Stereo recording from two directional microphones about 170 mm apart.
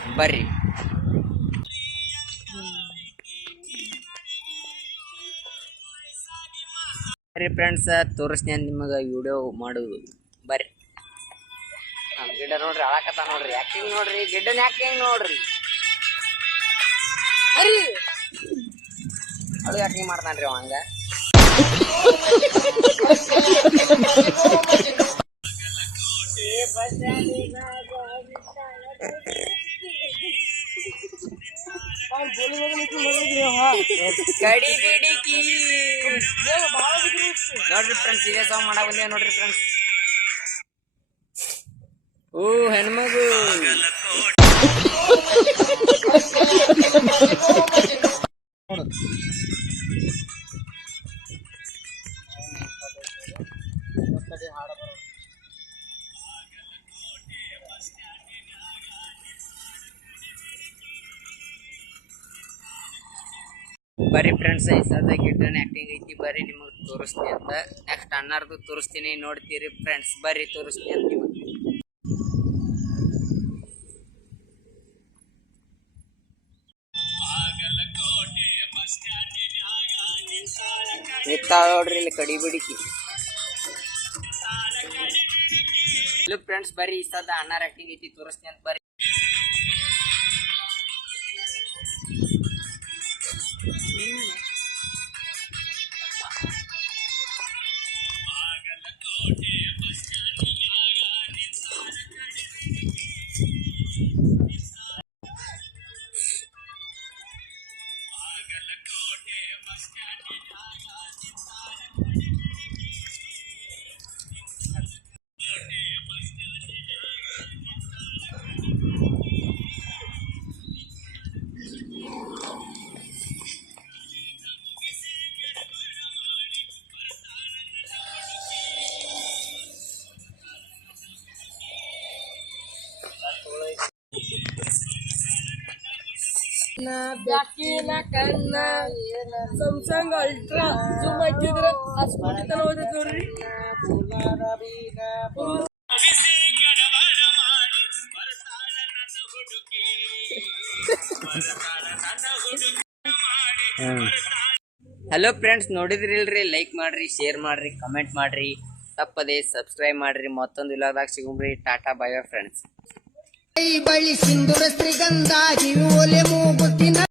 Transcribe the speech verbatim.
ಬರ್ರಿ. ಬರ್ರಿ ಫ್ರೆಂಡ್ಸ್, ತೋರಿಸ್ತೀನಿ ನಿಮಗೆ ವಿಡಿಯೋ ಮಾಡೋದು. ಬರ್ರಿ. ಗಿಡ ನೋಡ್ರಿ ಅಳಕತ್ತ ನೋಡ್ರಿ, ಆಕ್ಟಿಂಗ್ ನೋಡ್ರಿ, ಗಿಡ್ಡನ ಆಕ್ಟಿಂಗ್ ನೋಡ್ರಿ. ಅದು ಆಕ್ಟಿಂಗ್ ಮಾಡ್ತಾನ್ರಿ ಅವ ಹಂಗ. ಕಡಿ ಬಿಡಿಕಿ ನೋಡ್ರಿ ಫ್ರೆಂಡ್ಸ್, ಇದೇ ಸಾಂಗ್ ಮಾಡಕ್ ಬಂದೇವ್ ನೋಡ್ರಿ ಫ್ರೆಂಡ್ಸ್. ಓ ಹೆಣ್ಮಗು ಬರ್ರಿ ಫ್ರೆಂಡ್ಸ್, ಈ ಸದ ಗಿಡ್ಡನ ಆಕ್ಟಿಂಗ್ ಐತಿ. ಬರ್ರಿ ನಿಮಗೆ ತೋರಿಸ್ತೀನಿ ಅಂತ. ನೆಕ್ಸ್ಟ್ ಅನ್ನಾರ್ದು ತೋರಿಸ್ತೀನಿ, ನೋಡ್ತೀರಿ ಫ್ರೆಂಡ್ಸ್. ಬರ್ರಿ ತೋರಿಸ್ತೀನಿ ಅಂತ ನಿಮಗೆ. ನಿಂತಾಳ ನೋಡ್ರಿ ಇಲ್ಲಿ ಕಡಿ ಬಿಡಿಕಿ. ಇಲ್ಲ ಫ್ರೆಂಡ್ಸ್, ಬರ್ರಿ ಈ ಸದ ಅನ್ನಾರ ಆಕ್ಟಿಂಗ್ ಐತಿ, ತೋರಿಸ್ತೀನಿ ಅಂತ. ಬರ್ರಿ. ಬ್ಯಾಕಿನ ಕಣ್ಣ ಸ್ಯಾಮ್ಸಂಗ್ ಅಲ್ಟ್ರಾ ಜೂಮ್ ಹಾಕಿದ್ರ ಆ ಸ್ಕೂಟಿ ತರ ಓದೈತೆ ನೋಡ್ರಿ. ಹಲೋ ಫ್ರೆಂಡ್ಸ್, ನೋಡಿದ್ರಿ ಇಲ್ರಿ? ಲೈಕ್ ಮಾಡ್ರಿ, ಶೇರ್ ಮಾಡ್ರಿ, ಕಮೆಂಟ್ ಮಾಡ್ರಿ, ತಪ್ಪದೆ ಸಬ್ಸ್ಕ್ರೈಬ್ ಮಾಡ್ರಿ. ಮತ್ತೊಂದು ವಿಲಾಗದಾಗ ಸಿಗುಮ್ರಿ. Tata bye bye friends. ಬಳ್ಳಿ ಸಿಂಧೂರ ಶ್ರೀಗಂಧ ಹಿರುವಲೆ ಮೂಗುತ್ತಿನ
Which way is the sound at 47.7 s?
Centre (ahead or behind).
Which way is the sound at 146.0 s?
50° left (ahead or behind).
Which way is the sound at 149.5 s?
20° left (ahead or behind).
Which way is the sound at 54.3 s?
10° right (ahead or behind).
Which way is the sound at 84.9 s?
50° right (ahead or behind).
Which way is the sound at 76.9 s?
5° right (ahead or behind).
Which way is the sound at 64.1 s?
5° right (ahead or behind).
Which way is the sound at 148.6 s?
20° left (ahead or behind).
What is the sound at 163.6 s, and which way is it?
Music, centre (ahead or behind).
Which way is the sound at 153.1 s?
55° left (ahead or behind).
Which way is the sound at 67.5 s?
Centre (ahead or behind).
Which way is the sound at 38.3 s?
15° right (ahead or behind).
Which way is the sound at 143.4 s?
60° right (ahead or behind).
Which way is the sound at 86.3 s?
10° right (ahead or behind).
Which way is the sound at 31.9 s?
40° left (ahead or behind).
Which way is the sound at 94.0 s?
75° left (ahead or behind).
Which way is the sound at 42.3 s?
25° right (ahead or behind).